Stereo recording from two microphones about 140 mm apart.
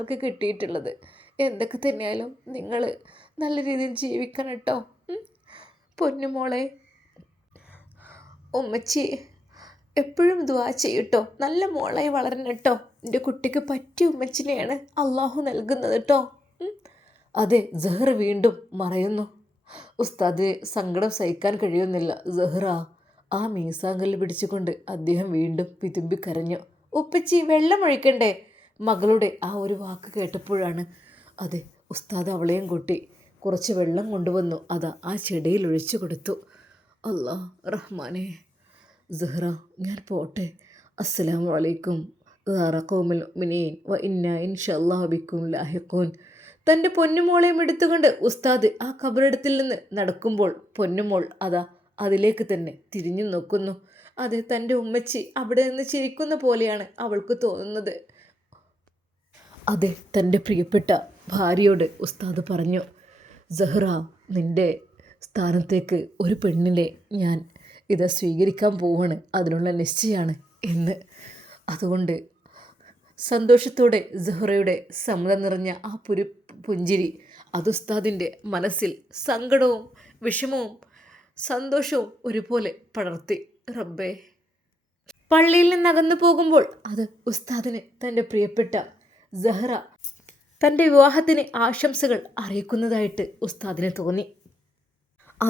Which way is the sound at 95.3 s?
15° left (ahead or behind).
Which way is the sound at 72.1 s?
90° right.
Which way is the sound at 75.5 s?
65° right (ahead or behind).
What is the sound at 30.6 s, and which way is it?
Speech, 10° right (ahead or behind).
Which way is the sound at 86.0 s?
40° right (ahead or behind).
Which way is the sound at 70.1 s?
85° right.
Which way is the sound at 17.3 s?
10° right (ahead or behind).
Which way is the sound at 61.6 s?
45° right (ahead or behind).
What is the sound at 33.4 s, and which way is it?
Speech, 25° right (ahead or behind).